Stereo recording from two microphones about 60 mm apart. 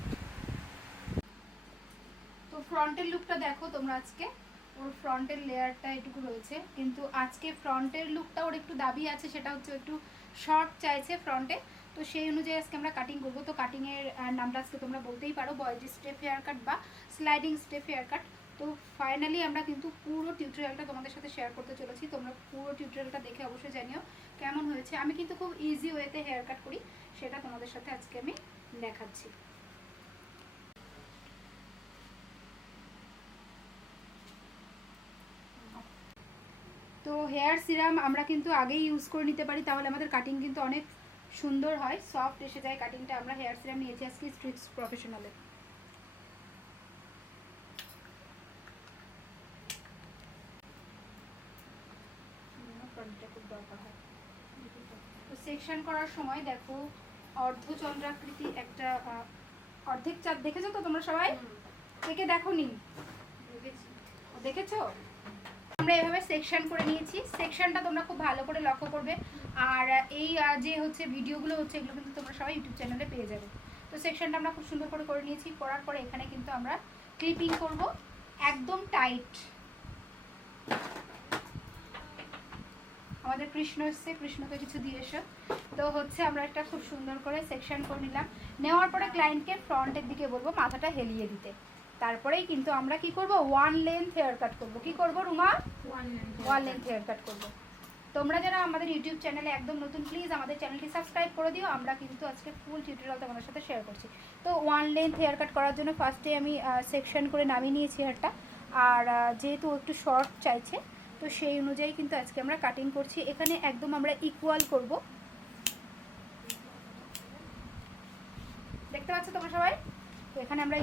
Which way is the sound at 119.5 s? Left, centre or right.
Right.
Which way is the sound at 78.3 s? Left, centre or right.
Centre.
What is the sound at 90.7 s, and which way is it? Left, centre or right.
A woman's voice, right.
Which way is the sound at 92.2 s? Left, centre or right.
Right.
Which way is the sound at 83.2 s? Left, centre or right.
Centre.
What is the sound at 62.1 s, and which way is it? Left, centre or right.
A woman's voice, left.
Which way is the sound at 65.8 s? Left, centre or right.
Centre.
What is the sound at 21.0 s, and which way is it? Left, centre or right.
A woman's voice, centre.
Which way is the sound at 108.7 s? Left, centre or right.
Right.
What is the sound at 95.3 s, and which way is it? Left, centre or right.
A woman's voice, right.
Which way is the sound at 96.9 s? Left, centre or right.
Centre.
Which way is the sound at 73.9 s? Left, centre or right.
Right.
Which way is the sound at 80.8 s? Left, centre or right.
Centre.